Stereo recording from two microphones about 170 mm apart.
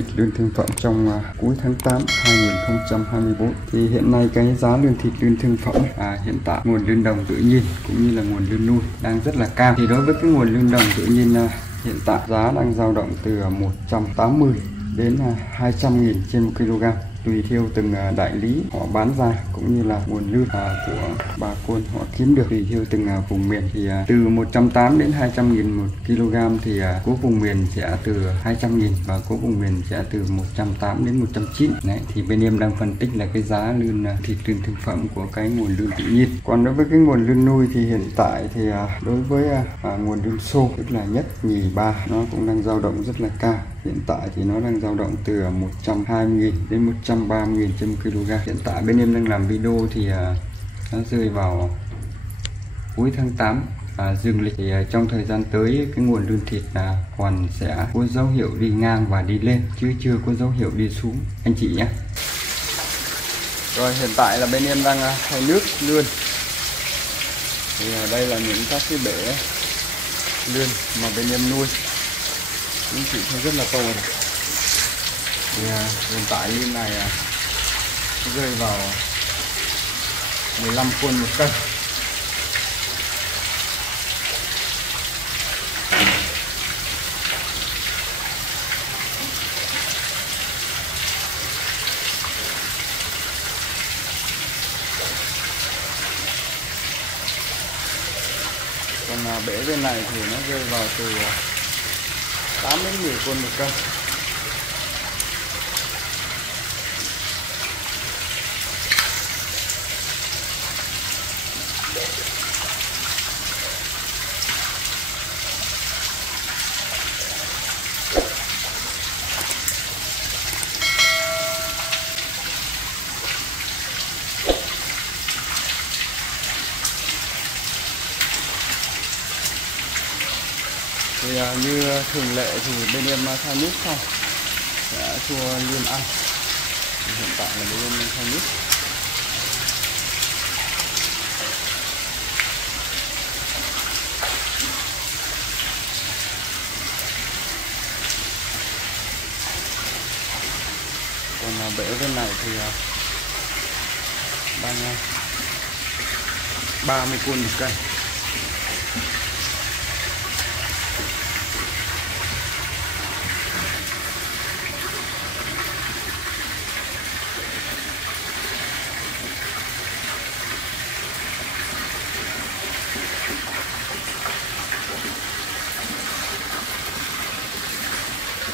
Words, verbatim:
lươn thương phẩm trong uh, cuối tháng tám hai nghìn không trăm hai mươi tư. Thì hiện nay cái giá lươn thịt, lươn thương phẩm à, hiện tại nguồn lươn đồng tự nhiên cũng như là nguồn lươn nuôi đang rất là cao. Thì đối với cái nguồn lươn đồng tự nhiên uh, hiện tại giá đang dao động từ một trăm tám mươi đến uh, hai trăm nghìn trên một kg, tùy theo từng đại lý họ bán ra cũng như là nguồn lươn của bà con họ kiếm được tùy theo từng vùng miền. Thì từ một trăm tám mươi đến hai trăm nghìn một kg thì có vùng miền sẽ từ hai trăm nghìn và có vùng miền sẽ từ một trăm tám mươi đến một trăm chín mươi. Đấy, thì bên em đang phân tích là cái giá lươn thịt, lươn thực phẩm của cái nguồn lươn tự nhiên. Còn đối với cái nguồn lươn nuôi thì hiện tại thì đối với nguồn lươn xô tức là nhất, nhì, ba nó cũng đang dao động rất là cao. Hiện tại thì nó đang dao động từ một trăm hai mươi nghìn đến một trăm ba mươi nghìn trên một kg. Hiện tại bên em đang làm video thì uh, nó rơi vào cuối tháng tám à, dương lịch. Thì uh, trong thời gian tới cái nguồn lươn thịt là uh, còn sẽ có dấu hiệu đi ngang và đi lên chứ chưa có dấu hiệu đi xuống anh chị nhé. Rồi hiện tại là bên em đang uh, thay nước lươn. Thì uh, đây là những các cái bể lươn mà bên em nuôi. Những chị thấy rất là to này. Thì uh, hiện tại lươn này uh, rơi vào mười lăm khuôn một cân. Còn uh, bể bên này thì nó rơi vào từ uh, tám đến mười khuôn một cân. Thì uh, như thường lệ thì bên em thay nước xong sẽ cho lươn ăn. Thì hiện tại là bên em đang thay nước. Còn uh, bể bên này thì uh, đang uh, ba mươi khuôn một cân.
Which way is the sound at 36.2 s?
5° left (ahead or behind).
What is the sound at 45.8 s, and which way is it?
Speech, 15° left (ahead or behind).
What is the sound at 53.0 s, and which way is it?
Speech, 5° left (ahead or behind).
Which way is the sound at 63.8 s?
5° left (ahead or behind).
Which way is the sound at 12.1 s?
5° left (ahead or behind).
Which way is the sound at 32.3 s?
5° left (ahead or behind).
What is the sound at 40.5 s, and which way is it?
Speech, 15° left (ahead or behind).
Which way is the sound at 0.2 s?
Centre (ahead or behind).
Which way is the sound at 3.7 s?
15° left (ahead or behind).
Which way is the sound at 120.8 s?
Centre (ahead or behind).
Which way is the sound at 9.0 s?
Centre (ahead or behind).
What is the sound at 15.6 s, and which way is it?
Speech, 15° left (ahead or behind).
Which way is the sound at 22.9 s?
10° left (ahead or behind).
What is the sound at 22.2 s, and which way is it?
Speech, 15° left (ahead or behind).